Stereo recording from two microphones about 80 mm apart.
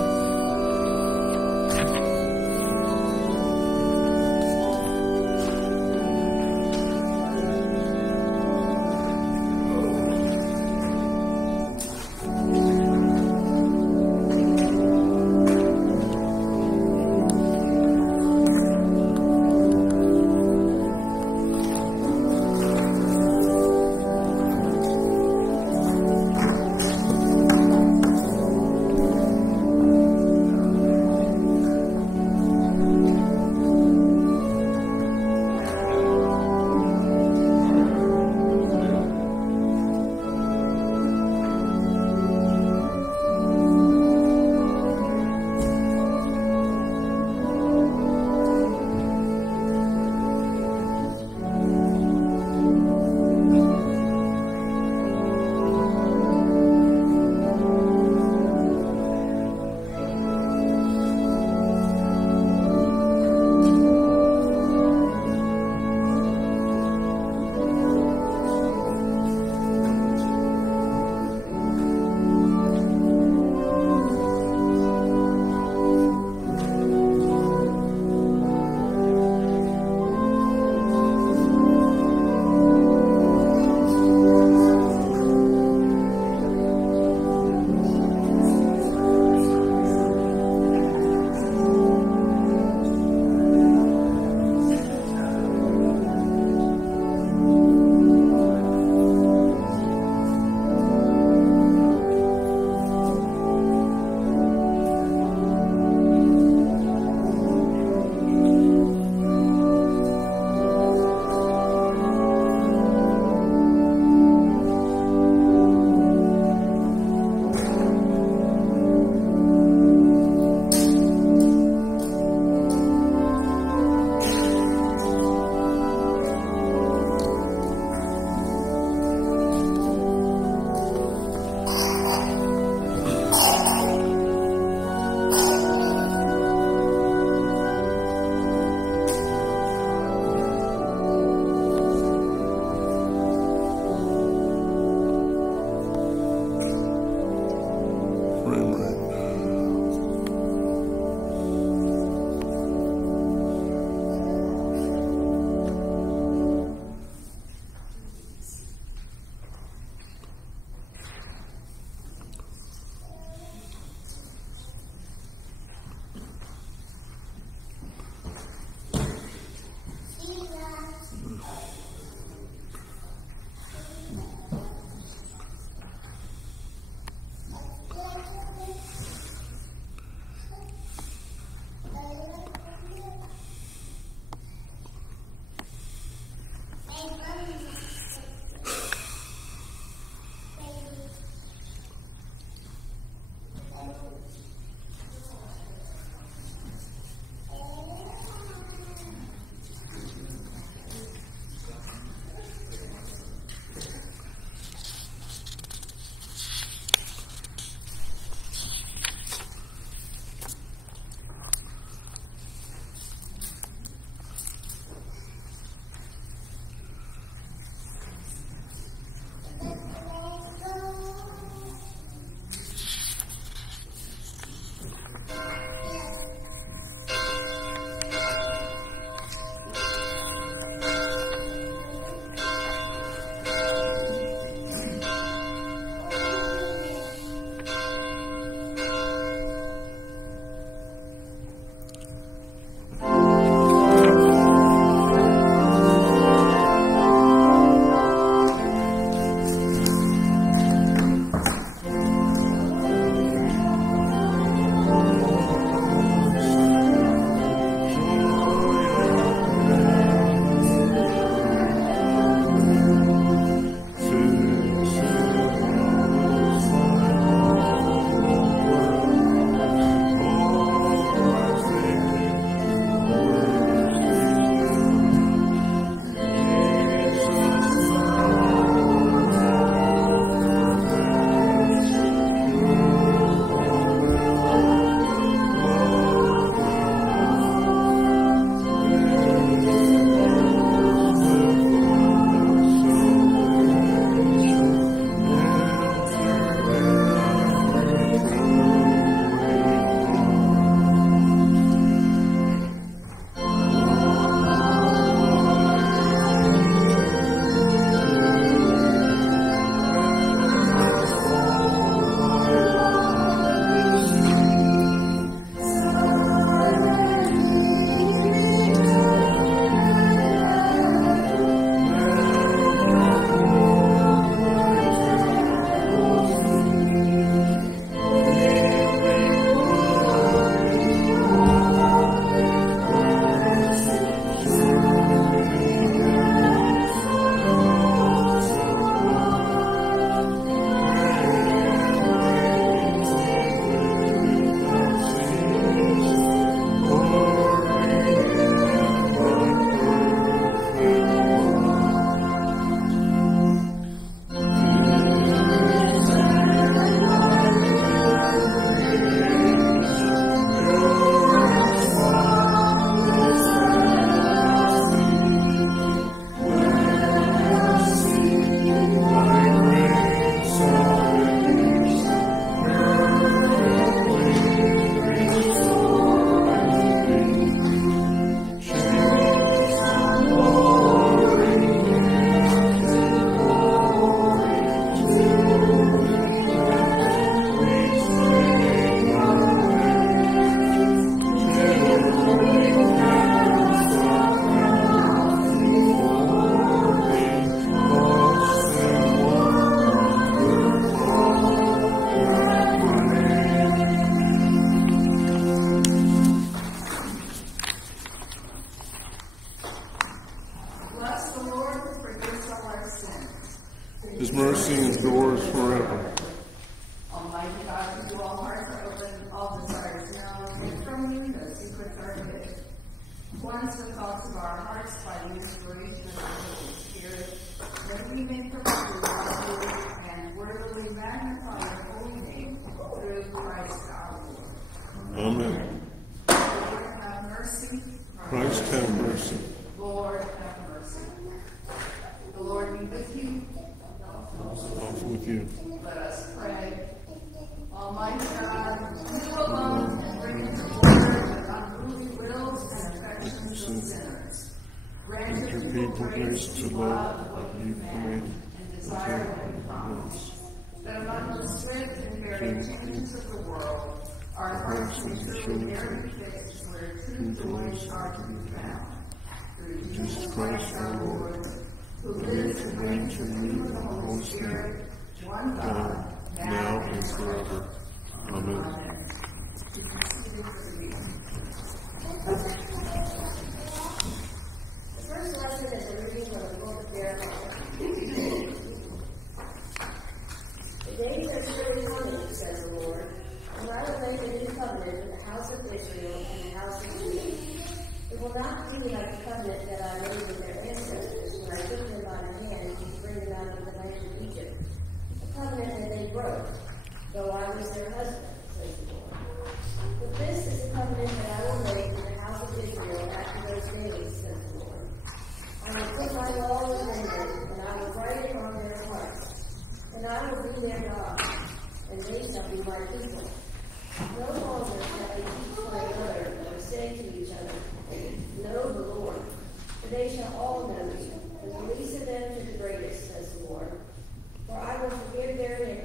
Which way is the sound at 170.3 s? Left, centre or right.
Centre.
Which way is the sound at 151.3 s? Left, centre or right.
Centre.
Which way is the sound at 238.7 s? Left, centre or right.
Centre.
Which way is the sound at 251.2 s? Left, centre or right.
Right.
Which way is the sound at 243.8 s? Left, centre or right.
Centre.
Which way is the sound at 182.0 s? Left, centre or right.
Right.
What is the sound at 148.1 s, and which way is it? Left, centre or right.
Music, centre.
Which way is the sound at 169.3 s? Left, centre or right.
Centre.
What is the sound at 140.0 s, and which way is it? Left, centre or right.
Music, centre.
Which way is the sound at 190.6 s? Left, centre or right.
Centre.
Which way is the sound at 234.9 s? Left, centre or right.
Centre.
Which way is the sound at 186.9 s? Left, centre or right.
Centre.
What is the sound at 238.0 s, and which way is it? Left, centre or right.
Church bell, centre.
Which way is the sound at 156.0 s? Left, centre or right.
Centre.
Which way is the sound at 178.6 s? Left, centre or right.
Centre.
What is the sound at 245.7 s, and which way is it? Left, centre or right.
Music, centre.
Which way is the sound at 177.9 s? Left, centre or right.
Centre.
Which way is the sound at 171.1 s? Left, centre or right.
Centre.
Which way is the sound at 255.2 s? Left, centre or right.
Centre.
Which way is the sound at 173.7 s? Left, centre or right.
Centre.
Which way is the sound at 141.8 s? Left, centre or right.
Centre.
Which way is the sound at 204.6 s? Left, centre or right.
Centre.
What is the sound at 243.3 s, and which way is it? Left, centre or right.
Organ, centre.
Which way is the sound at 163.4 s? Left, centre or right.
Centre.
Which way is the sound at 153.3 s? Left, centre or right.
Centre.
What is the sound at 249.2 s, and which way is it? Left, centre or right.
Music, left.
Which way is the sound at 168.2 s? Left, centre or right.
Right.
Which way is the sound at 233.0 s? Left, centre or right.
Centre.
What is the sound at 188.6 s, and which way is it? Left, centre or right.
Snort, centre.